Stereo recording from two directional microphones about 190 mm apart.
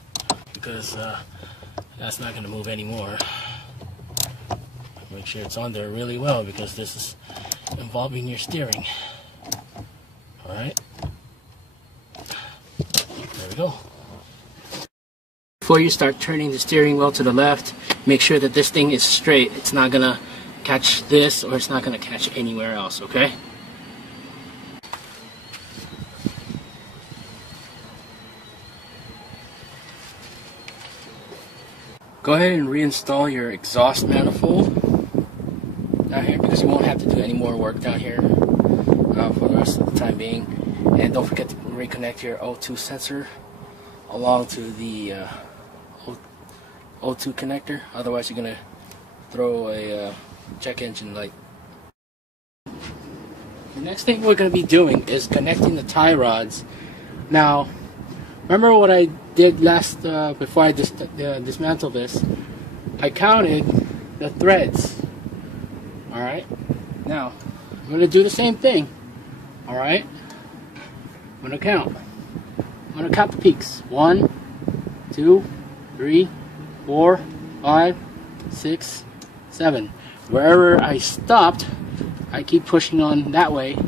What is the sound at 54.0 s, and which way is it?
Speech, 40° right (ahead or behind).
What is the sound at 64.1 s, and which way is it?
Speech, 15° right (ahead or behind).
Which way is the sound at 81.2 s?
Centre (ahead or behind).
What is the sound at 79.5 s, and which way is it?
Speech, 10° right (ahead or behind).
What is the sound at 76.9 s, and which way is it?
Speech, 5° right (ahead or behind).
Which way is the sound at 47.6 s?
10° right (ahead or behind).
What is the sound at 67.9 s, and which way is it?
Speech, 25° right (ahead or behind).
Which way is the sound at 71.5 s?
15° right (ahead or behind).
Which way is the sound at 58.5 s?
30° right (ahead or behind).